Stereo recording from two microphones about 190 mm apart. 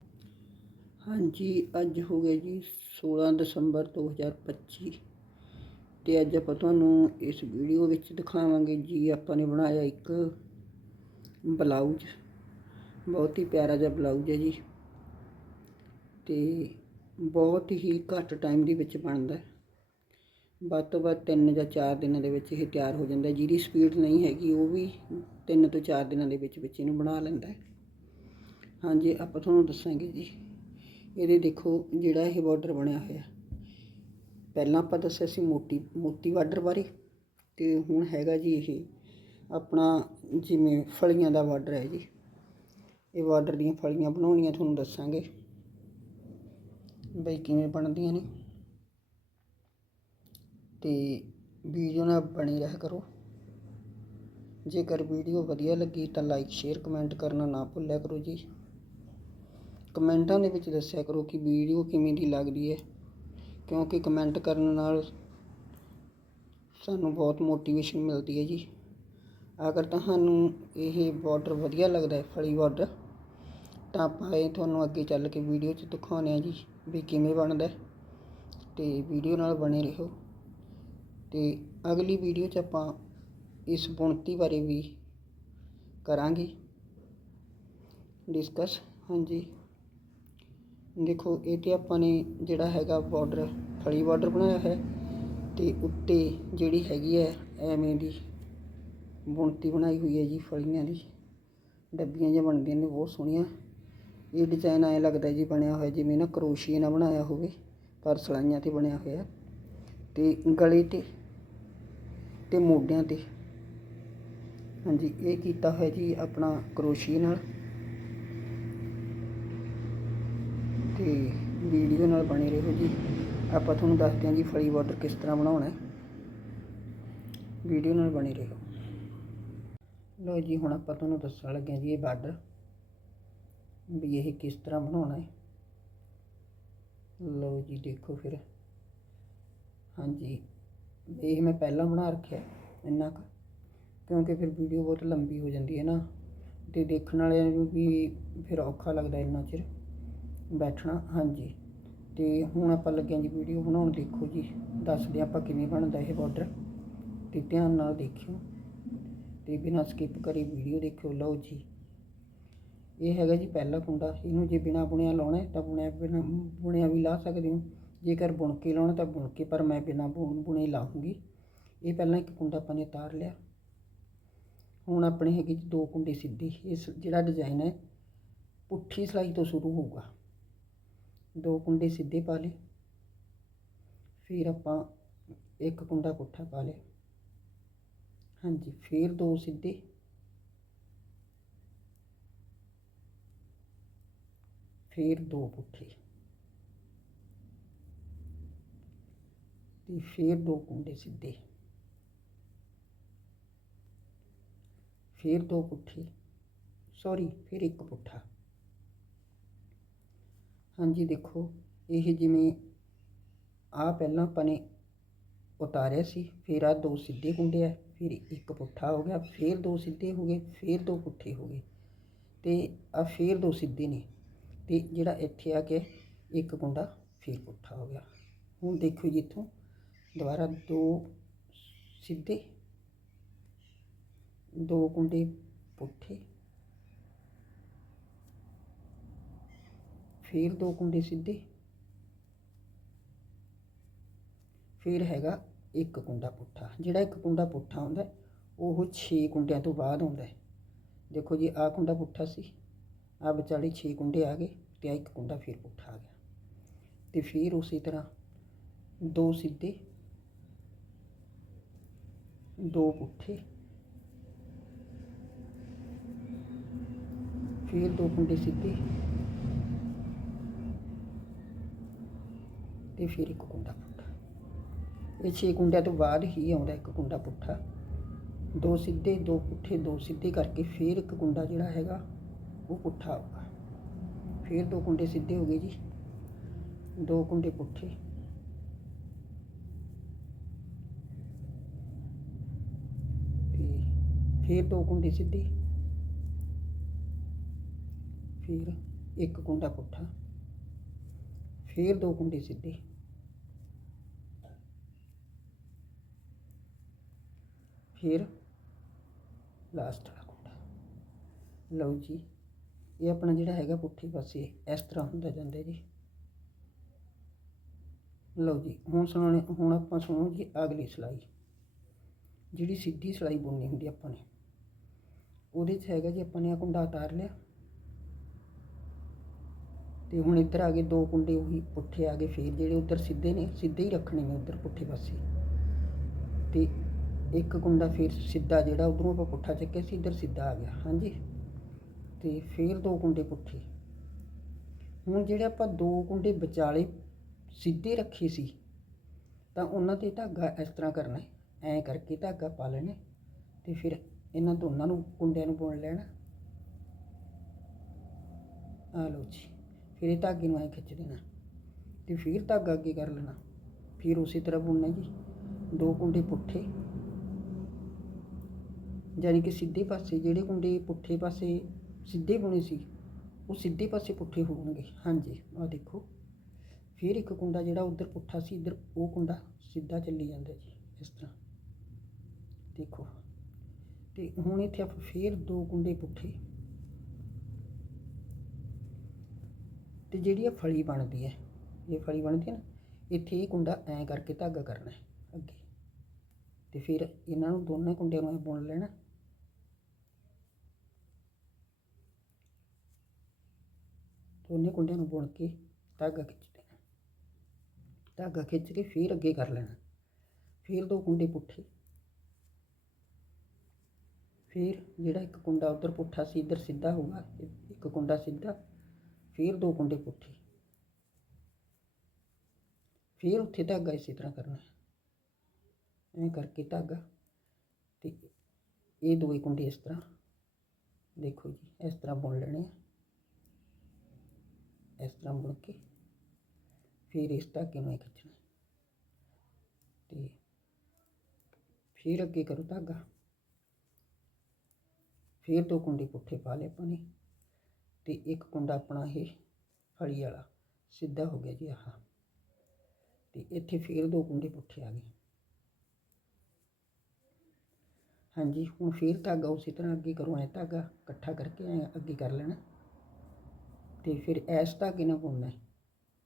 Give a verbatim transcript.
ਹਾਂਜੀ, ਅੱਜ ਹੋ ਗਿਆ ਜੀ ਸੋਲਾਂ ਦਸੰਬਰ ਦੋ ਹਜ਼ਾਰ ਪੱਚੀ ਅਤੇ ਅੱਜ ਆਪਾਂ ਤੁਹਾਨੂੰ ਇਸ ਵੀਡੀਓ ਵਿੱਚ ਦਿਖਾਵਾਂਗੇ ਜੀ ਆਪਾਂ ਨੇ ਬਣਾਇਆ ਇੱਕ ਬਲਾਊਜ਼। ਬਹੁਤ ਹੀ ਪਿਆਰਾ ਜਿਹਾ ਬਲਾਊਜ਼ ਹੈ ਜੀ ਅਤੇ ਬਹੁਤ ਹੀ ਘੱਟ ਟਾਈਮ ਦੇ ਵਿੱਚ ਬਣਦਾ। ਵੱਧ ਤੋਂ ਵੱਧ ਤਿੰਨ ਜਾਂ ਚਾਰ ਦਿਨਾਂ ਦੇ ਵਿੱਚ ਇਹ ਤਿਆਰ ਹੋ ਜਾਂਦਾ। ਜਿਹਦੀ ਸਪੀਡ ਨਹੀਂ ਹੈਗੀ ਉਹ ਵੀ ਤਿੰਨ ਤੋਂ ਚਾਰ ਦਿਨਾਂ ਦੇ ਵਿੱਚ ਵਿੱਚ ਇਹਨੂੰ ਬਣਾ ਲੈਂਦਾ। ਹਾਂਜੀ, ਆਪਾਂ ਤੁਹਾਨੂੰ ਦੱਸਾਂਗੇ ਜੀ। ਇਹਦੇ ਦੇਖੋ ਜਿਹੜਾ ਇਹ ਬਾਰਡਰ ਬਣਿਆ ਹੋਇਆ, ਪਹਿਲਾਂ ਆਪਾਂ ਦੱਸਿਆ ਸੀ ਮੋਟੀ ਮੋਤੀ ਬਾਰਡਰ ਬਾਰੇ, ਅਤੇ ਹੁਣ ਹੈਗਾ ਜੀ ਇਹ ਆਪਣਾ ਜਿਵੇਂ ਫਲੀਆਂ ਦਾ ਬਾਰਡਰ ਹੈ ਜੀ। ਇਹ ਬਾਰਡਰ ਦੀਆਂ ਫਲੀਆਂ ਬਣਾਉਣੀਆਂ ਤੁਹਾਨੂੰ ਦੱਸਾਂਗੇ ਬਈ ਕਿਵੇਂ ਬਣਦੀਆਂ ਨੇ, ਅਤੇ ਵੀਡੀਓ ਨਾਲ ਬਣੇ ਰਹਿ ਕਰੋ। ਜੇਕਰ ਵੀਡੀਓ ਵਧੀਆ ਲੱਗੀ ਤਾਂ ਲਾਈਕ ਸ਼ੇਅਰ ਕਮੈਂਟ ਕਰਨਾ ਨਾ ਭੁੱਲਿਆ ਕਰੋ ਜੀ। ਕਮੈਂਟਾਂ ਦੇ ਵਿੱਚ ਦੱਸਿਆ ਕਰੋ ਕਿ ਵੀਡੀਓ ਕਿਵੇਂ ਦੀ ਲੱਗਦੀ ਹੈ, ਕਿਉਂਕਿ ਕਮੈਂਟ ਕਰਨ ਨਾਲ ਸਾਨੂੰ ਬਹੁਤ ਮੋਟੀਵੇਸ਼ਨ ਮਿਲਦੀ ਹੈ ਜੀ। ਅਗਰ ਤੁਹਾਨੂੰ ਇਹ ਬਾਰਡਰ ਵਧੀਆ ਲੱਗਦਾ ਹੈ ਫਲੀ ਬਾਰਡਰ, ਤਾਂ ਆਪਾਂ ਇਹ ਤੁਹਾਨੂੰ ਅੱਗੇ ਚੱਲ ਕੇ ਵੀਡੀਓ 'ਚ ਦਿਖਾਉਂਦੇ ਹਾਂ ਜੀ ਵੀ ਕਿਵੇਂ ਬਣਦਾ। ਅਤੇ ਵੀਡੀਓ ਨਾਲ ਬਣੇ ਰਹੋ। ਅਤੇ ਅਗਲੀ ਵੀਡੀਓ 'ਚ ਆਪਾਂ ਇਸ ਬੁਣਤੀ ਬਾਰੇ ਵੀ ਕਰਾਂਗੇ ਡਿਸਕਸ। ਹਾਂਜੀ, ਦੇਖੋ ਇਹ 'ਤੇ ਆਪਾਂ ਨੇ ਜਿਹੜਾ ਹੈਗਾ ਬਾਰਡਰ ਫਲੀ ਬਾਰਡਰ ਬਣਾਇਆ ਹੈ, ਅਤੇ ਉੱਤੇ ਜਿਹੜੀ ਹੈਗੀ ਹੈ ਐਵੇਂ ਦੀ ਬੁਣਤੀ ਬਣਾਈ ਹੋਈ ਹੈ ਜੀ। ਫਲੀਆਂ ਦੀ ਡੱਬੀਆਂ ਜਿਹੀਆਂ ਬਣਦੀਆਂ ਨੇ, ਬਹੁਤ ਸੋਹਣੀਆਂ। ਇਹ ਡਿਜ਼ਾਇਨ ਐਂ ਲੱਗਦਾ ਜੀ ਬਣਿਆ ਹੋਇਆ ਜਿਵੇਂ ਨਾ ਕਰੋਸ਼ੀਏ ਨਾਲ ਬਣਾਇਆ ਹੋਵੇ, ਪਰ ਸਲਾਈਆਂ 'ਤੇ ਬਣਿਆ ਹੋਇਆ। ਅਤੇ ਗਲੇ 'ਤੇ ਅਤੇ ਮੋਢਿਆਂ 'ਤੇ ਹਾਂਜੀ ਇਹ ਕੀਤਾ ਹੋਇਆ ਜੀ ਆਪਣਾ ਕਰੋਸ਼ੀਏ ਨਾਲ। ਅਤੇ ਵੀਡੀਓ ਨਾਲ ਬਣੇ ਰਹੋ ਜੀ। ਆਪਾਂ ਤੁਹਾਨੂੰ ਦੱਸਦੇ ਹਾਂ ਜੀ ਫਲੀ ਬਾਰਡਰ ਕਿਸ ਤਰ੍ਹਾਂ ਬਣਾਉਣਾ ਹੈ। ਵੀਡੀਓ ਨਾਲ ਬਣੇ ਰਹੋ। ਲਓ ਜੀ, ਹੁਣ ਆਪਾਂ ਤੁਹਾਨੂੰ ਦੱਸਣ ਲੱਗੇ ਜੀ ਇਹ ਬਾਰਡਰ ਵੀ ਇਹ ਕਿਸ ਤਰ੍ਹਾਂ ਬਣਾਉਣਾ ਹੈ। ਲਓ ਜੀ ਦੇਖੋ ਫਿਰ। ਹਾਂਜੀ, ਇਹ ਮੈਂ ਪਹਿਲਾਂ ਬਣਾ ਰੱਖਿਆ ਇੰਨਾ ਕੁ, ਕਿਉਂਕਿ ਫਿਰ ਵੀਡੀਓ ਬਹੁਤ ਲੰਬੀ ਹੋ ਜਾਂਦੀ ਹੈ ਨਾ, ਅਤੇ ਦੇਖਣ ਵਾਲਿਆਂ ਨੂੰ ਵੀ ਫਿਰ ਔਖਾ ਲੱਗਦਾ ਇੰਨਾ ਚਿਰ ਬੈਠਣਾ। ਹਾਂਜੀ, ਅਤੇ ਹੁਣ ਆਪਾਂ ਲੱਗੇ ਹਾਂ ਜੀ ਵੀਡੀਓ ਬਣਾਉਣ। ਦੇਖੋ ਜੀ, ਦੱਸਦੇ ਆਪਾਂ ਕਿਵੇਂ ਬਣਦਾ ਇਹ ਬਾਰਡਰ, ਅਤੇ ਧਿਆਨ ਨਾਲ ਦੇਖਿਓ ਅਤੇ ਬਿਨਾਂ ਸਕਿਪ ਕਰੀ ਵੀਡੀਓ ਦੇਖਿਓ। ਲਓ ਜੀ, ਇਹ ਹੈਗਾ ਜੀ ਪਹਿਲਾ ਕੁੰਡਾ। ਇਹਨੂੰ ਜੇ ਬਿਨਾਂ ਬੁਣਿਆ ਲਾਉਣਾ ਤਾਂ ਬੁਣਿਆ ਬਿਨਾਂ ਬੁਣਿਆ ਵੀ ਲਾ ਸਕਦੇ ਹੋ, ਜੇਕਰ ਬੁਣ ਕੇ ਲਾਉਣਾ ਤਾਂ ਬੁਣ ਕੇ, ਪਰ ਮੈਂ ਬਿਨਾਂ ਬੁਣ ਬੁਣੇ ਲਾਉਂਗੀ। ਇਹ ਪਹਿਲਾਂ ਇੱਕ ਕੁੰਡਾ ਆਪਾਂ ਨੇ ਉਤਾਰ ਲਿਆ। ਹੁਣ ਆਪਣੇ ਹੈਗੇ ਜੀ ਦੋ ਕੁੰਡੇ ਸਿੱਧੇ। ਇਸ ਜਿਹੜਾ ਡਿਜ਼ਾਈਨ ਹੈ ਪੁੱਠੀ ਸਿਲਾਈ ਤੋਂ ਸ਼ੁਰੂ ਹੋਊਗਾ। ਦੋ ਕੁੰਡੇ ਸਿੱਧੇ ਪਾ ਲਏ, ਫਿਰ ਆਪਾਂ ਇੱਕ ਕੁੰਡਾ ਪੁੱਠਾ ਪਾ ਲਿਆ। ਹਾਂਜੀ, ਫਿਰ ਦੋ ਸਿੱਧੇ, ਫਿਰ ਦੋ ਪੁੱਠੇ, ਤੇ ਫਿਰ ਦੋ ਕੁੰਡੇ ਸਿੱਧੇ, ਫਿਰ ਦੋ ਪੁੱਠੇ, ਸੌਰੀ ਫਿਰ ਇੱਕ ਪੁੱਠਾ। ਹਾਂਜੀ, ਦੇਖੋ ਇਹ ਜਿਵੇਂ ਆਹ ਪਹਿਲਾਂ ਆਪਾਂ ਨੇ ਉਤਾਰਿਆ ਸੀ, ਫਿਰ ਆਹ ਦੋ ਸਿੱਧੇ ਕੁੰਡੇ ਆ, ਫਿਰ ਇੱਕ ਪੁੱਠਾ ਹੋ ਗਿਆ, ਫਿਰ ਦੋ ਸਿੱਧੇ ਹੋ ਗਏ, ਫਿਰ ਦੋ ਪੁੱਠੇ ਹੋ ਗਏ, ਅਤੇ ਆਹ ਫਿਰ ਦੋ ਸਿੱਧੇ ਨੇ, ਅਤੇ ਜਿਹੜਾ ਇੱਥੇ ਆ ਕੇ ਇੱਕ ਕੁੰਡਾ ਫਿਰ ਪੁੱਠਾ ਹੋ ਗਿਆ। ਹੁਣ ਦੇਖੋ ਜੀ, ਇੱਥੋਂ ਦੁਬਾਰਾ ਦੋ ਸਿੱਧੇ, ਦੋ ਕੁੰਡੇ ਪੁੱਠੇ, ਫਿਰ ਦੋ ਕੁੰਡੇ ਸਿੱਧੇ, फिर हैगा एक कुंडा पुट्ठा। जिहड़ा एक कुंडा पुट्ठा आउंदा ਉਹ छे कुंडियां तो बाद आउंदा है। देखो जी आ कुंडा पुट्ठा सी, आ विचाले छे कुंडे आ गए तो एक कुंडा फिर पुट्ठा आ गया। तो फिर उसी तरह दो सीधे दो पुट्ठे, फिर दो कुंडे सीधे तो फिर एक कुंडा पुट्ठा। ये छे कुंडियां तो बाद ही आउंदा एक कुंडा पुट्ठा। दो सीधे दो पुट्ठे दो सीधे करके फिर एक कुंडा जिहड़ा हैगा वो पुट्ठा आऊगा। फिर दो कुंडे सीधे हो गए जी, दो कुंडे पुट्ठे, फिर दो कुंडे सीधे, फिर एक कुंडा पुट्ठा, फिर दो कुंडे सीधे, फिर लास्ट वाला कुंडा। लो जी ये अपना जिहड़ा हैगा पुट्ठी पासे इस तरह हुंदा जांदा जी। लो जी हुण सुणाने हुण आपां सुणो जी अगली सिलाई। जिहड़ी सीधी सिलाई बुननी हुंदी आपां ने ਉਹਦੇ 'ਚ हैगा जी आपां ने कुंडा उतार लिया तो हुण इधर आ गए दो कुंडे उही पुट्ठे आ गए। फिर जिहड़े उधर सीधे ने सीधे ही रखने ने उधर पुट्ठे पासे, तो एक कुंडा फिर सीधा जिहड़ा उधरों आपां पुट्ठा चुक्किया सी इधर सीधा आ गया। हाँ जी, तो फिर दो कुंडे पुट्ठे। हुण जिहड़े आपां दो कुंडे विचाले सीधे रखे सी तां उन्हां ते धागा इस तरह करना है, ऐ करके धागा पा लेना तो फिर इन्हां दोनों नूं कुंडिਆਂ ਨੂੰ बुन लेना। आ लो जी फिर ये धागे नूं ऐ खिच देना तो फिर धागा अगे कर लेना। फिर उसी तरह बुनना जी, दो कुंडे पुट्ठे यानी कि सीधे पासे जिहड़े कुंडे पुट्ठे पासे सीधे बुने सी वो सीधे पासे पुट्ठे होणगे। हाँ जी आ देखो फिर एक कुंडा जिहड़ा उधर पुट्ठा सी इधर वो कुंडा सीधा चली जाता जी इस तरह देखो। तो हुण इत्थे आप फिर दो कुंडे पुट्ठे तो जिहड़ी फली बनती है ये फली बनती है ना, इत्थे ये कुंडा ऐ करके धागा करना है अगे तो फिर इन्हां नूं दोनों कुंडिਆਂ ਨੂੰ बुन लेना। दोनों कुंडिਆਂ ਨੂੰ बुन के धागा खिच देना, धागा खिच के फिर अगे कर लेना। फिर दो कुंडे पुट्ठे, फिर जिहड़ा एक कुंडा उधर पुट्ठा सी इधर सीधा होगा, एक कुंडा सीधा, फिर दो कुंडे पुट्ठे, फिर उत्थे धागा इसी तरह करना है ऐ करके धागा तो ये दो ही कुंडे इस तरह देखो जी इस तरह बुन लेने, इस तरह बुन के फिर इस धागे में खिंचना तो फिर अगे करो धागा। फिर दो कुंडे पुट्ठे पा ले अपने तो एक कुंडा अपना ये फली वाला सीधा हो गया जी। आह तो इत्थे फिर दो कुंडे पुट्ठे आ गए। हाँ जी हुण फिर धागा उसी तरह अगे करो, ऐ धागा इकट्ठा करके ऐ अगे कर लेना तो फिर इस धागे नाल बुनना है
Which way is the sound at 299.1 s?
5° left (ahead or behind).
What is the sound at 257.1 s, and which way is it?
A woman's voice, 5° left (ahead or behind).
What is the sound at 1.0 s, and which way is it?
Speech, 30° right (ahead or behind).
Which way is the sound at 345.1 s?
5° left (ahead or behind).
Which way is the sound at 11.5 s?
25° right (ahead or behind).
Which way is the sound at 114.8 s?
10° right (ahead or behind).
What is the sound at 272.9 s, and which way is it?
Speech, 5° left (ahead or behind).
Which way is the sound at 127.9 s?
5° right (ahead or behind).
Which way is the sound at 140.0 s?
5° left (ahead or behind).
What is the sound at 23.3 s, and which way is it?
Speech, 30° right (ahead or behind).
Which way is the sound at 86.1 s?
5° right (ahead or behind).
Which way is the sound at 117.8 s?
75° left (ahead or behind).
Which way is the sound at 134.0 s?
5° left (ahead or behind).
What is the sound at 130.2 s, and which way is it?
Speech, 5° left (ahead or behind).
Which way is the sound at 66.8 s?
5° right (ahead or behind).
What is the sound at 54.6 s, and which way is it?
Speech, 5° right (ahead or behind).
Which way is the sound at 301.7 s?
5° left (ahead or behind).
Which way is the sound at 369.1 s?
5° left (ahead or behind).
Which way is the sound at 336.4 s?
5° left (ahead or behind).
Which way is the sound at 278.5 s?
5° left (ahead or behind).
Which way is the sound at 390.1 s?
5° left (ahead or behind).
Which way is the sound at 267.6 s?
5° left (ahead or behind).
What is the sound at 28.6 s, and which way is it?
Speech, 30° right (ahead or behind).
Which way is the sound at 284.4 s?
5° left (ahead or behind).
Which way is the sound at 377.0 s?
5° left (ahead or behind).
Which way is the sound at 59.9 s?
Centre (ahead or behind).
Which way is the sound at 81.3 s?
5° right (ahead or behind).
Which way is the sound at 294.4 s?
5° left (ahead or behind).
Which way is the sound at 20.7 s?
25° right (ahead or behind).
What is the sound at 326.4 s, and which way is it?
A woman's voice, 5° left (ahead or behind).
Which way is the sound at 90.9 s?
5° right (ahead or behind).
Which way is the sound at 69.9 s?
10° right (ahead or behind).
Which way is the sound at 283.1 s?
10° left (ahead or behind).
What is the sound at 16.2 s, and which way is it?
Speech, 25° right (ahead or behind).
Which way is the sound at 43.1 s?
15° right (ahead or behind).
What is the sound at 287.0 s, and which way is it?
Speech, 5° left (ahead or behind).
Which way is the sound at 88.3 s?
5° right (ahead or behind).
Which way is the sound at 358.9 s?
5° left (ahead or behind).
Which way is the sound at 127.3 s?
10° left (ahead or behind).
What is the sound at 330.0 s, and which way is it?
A woman's voice, 5° left (ahead or behind).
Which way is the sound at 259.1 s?
Centre (ahead or behind).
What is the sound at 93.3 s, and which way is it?
Speech, 5° right (ahead or behind).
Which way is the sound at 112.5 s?
5° right (ahead or behind).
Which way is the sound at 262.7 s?
5° left (ahead or behind).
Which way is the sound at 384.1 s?
5° left (ahead or behind).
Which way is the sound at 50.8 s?
5° right (ahead or behind).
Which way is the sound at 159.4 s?
5° left (ahead or behind).